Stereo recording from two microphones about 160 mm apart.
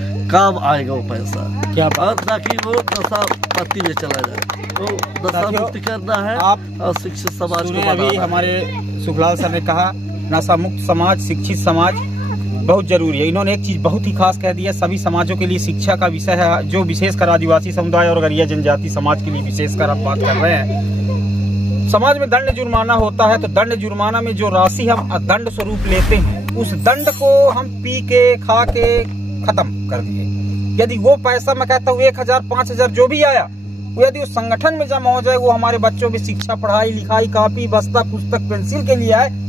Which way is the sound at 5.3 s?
20° right (ahead or behind).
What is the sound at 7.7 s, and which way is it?
Speech, 30° right (ahead or behind).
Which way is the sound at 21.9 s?
15° right (ahead or behind).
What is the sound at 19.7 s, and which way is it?
A man's voice, 10° right (ahead or behind).